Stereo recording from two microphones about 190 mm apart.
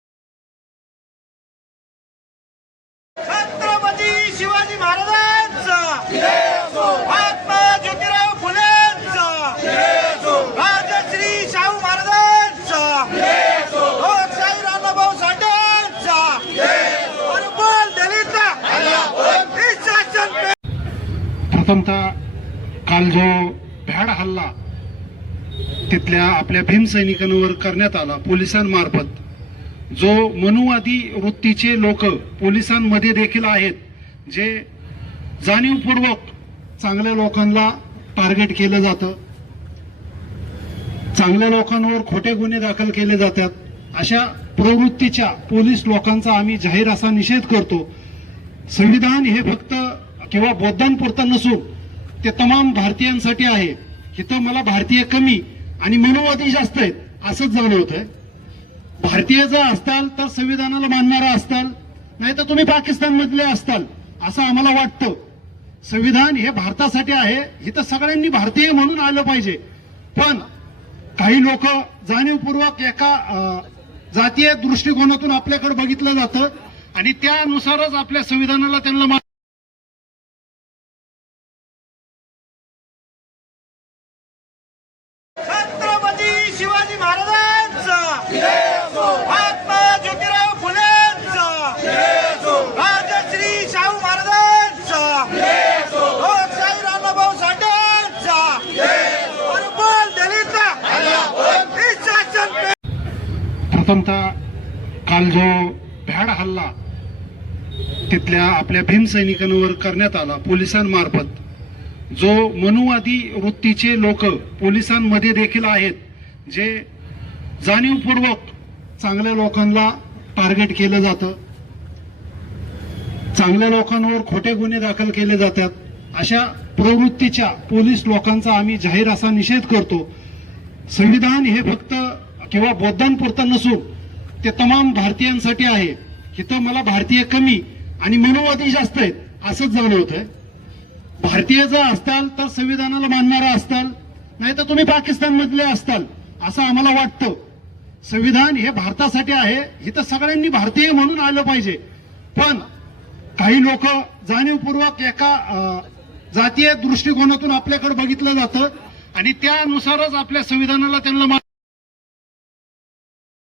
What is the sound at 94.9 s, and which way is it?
Battle cry, 15° right (ahead or behind).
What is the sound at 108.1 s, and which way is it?
A man's voice, 50° left (ahead or behind).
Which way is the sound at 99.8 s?
10° right (ahead or behind).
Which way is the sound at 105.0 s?
50° left (ahead or behind).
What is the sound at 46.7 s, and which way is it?
A man's voice, 40° left (ahead or behind).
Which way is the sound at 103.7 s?
50° left (ahead or behind).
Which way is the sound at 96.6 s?
25° right (ahead or behind).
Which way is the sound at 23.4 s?
40° left (ahead or behind).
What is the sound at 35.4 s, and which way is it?
A man's voice, 40° left (ahead or behind).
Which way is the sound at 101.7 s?
10° right (ahead or behind).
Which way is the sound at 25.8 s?
50° left (ahead or behind).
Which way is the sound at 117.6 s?
40° left (ahead or behind).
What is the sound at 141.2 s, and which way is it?
A man's voice, 40° left (ahead or behind).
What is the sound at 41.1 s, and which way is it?
A man's voice, 40° left (ahead or behind).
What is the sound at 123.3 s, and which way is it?
A man's voice, 40° left (ahead or behind).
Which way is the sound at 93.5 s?
10° right (ahead or behind).